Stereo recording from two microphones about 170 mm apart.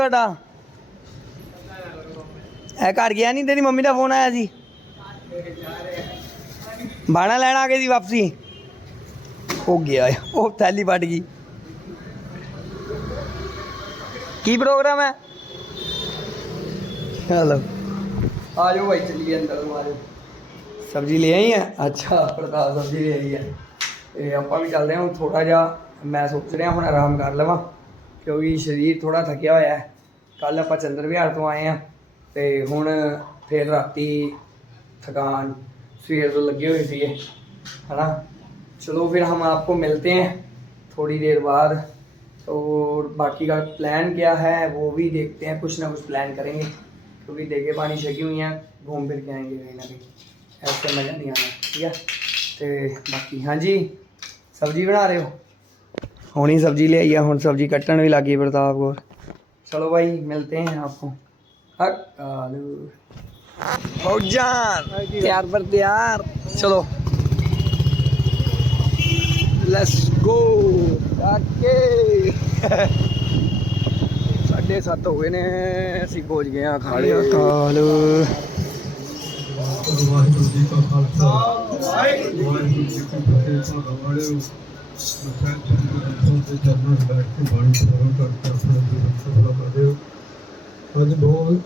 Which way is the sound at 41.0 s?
10° right (ahead or behind).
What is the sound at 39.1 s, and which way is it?
Speech, 15° right (ahead or behind).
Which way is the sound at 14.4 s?
10° left (ahead or behind).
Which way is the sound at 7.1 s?
Centre (ahead or behind).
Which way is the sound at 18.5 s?
10° right (ahead or behind).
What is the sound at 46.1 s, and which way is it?
Speech, 15° right (ahead or behind).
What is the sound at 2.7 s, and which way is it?
A man's voice, centre (ahead or behind).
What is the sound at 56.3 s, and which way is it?
Speech, 5° left (ahead or behind).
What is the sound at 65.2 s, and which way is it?
Speech, 25° right (ahead or behind).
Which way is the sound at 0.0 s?
Centre (ahead or behind).